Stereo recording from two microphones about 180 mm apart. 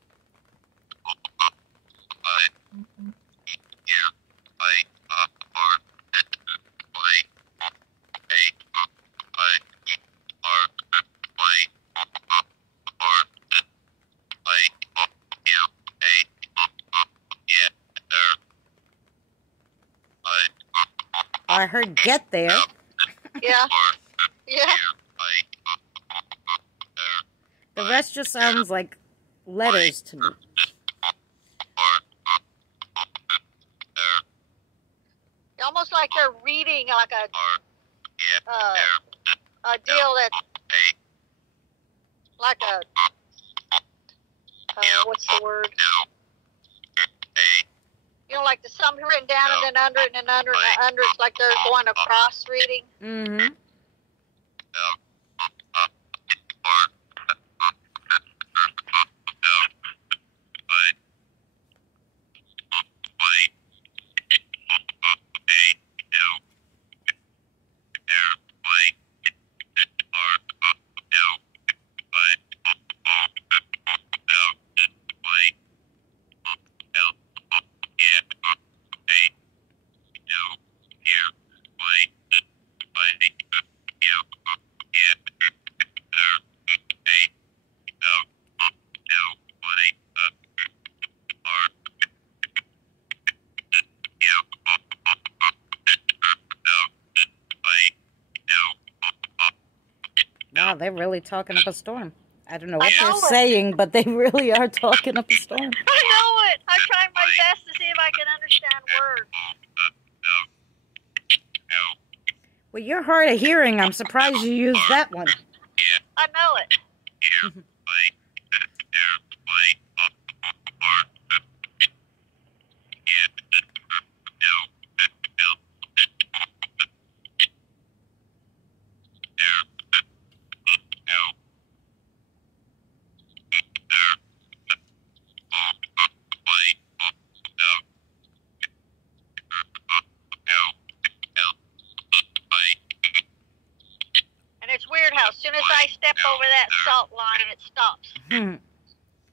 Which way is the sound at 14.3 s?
45° right (ahead or behind).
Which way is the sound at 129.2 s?
45° right (ahead or behind).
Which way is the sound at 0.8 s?
45° right (ahead or behind).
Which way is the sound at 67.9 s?
45° right (ahead or behind).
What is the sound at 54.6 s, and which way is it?
Frog, 45° right (ahead or behind).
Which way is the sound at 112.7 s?
10° left (ahead or behind).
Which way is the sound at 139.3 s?
45° right (ahead or behind).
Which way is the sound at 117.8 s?
45° right (ahead or behind).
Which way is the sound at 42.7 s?
45° right (ahead or behind).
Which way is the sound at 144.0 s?
45° right (ahead or behind).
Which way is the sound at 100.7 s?
10° left (ahead or behind).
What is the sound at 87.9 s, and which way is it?
Frog, 45° right (ahead or behind).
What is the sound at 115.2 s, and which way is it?
Telephone, 45° right (ahead or behind).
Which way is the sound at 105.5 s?
45° right (ahead or behind).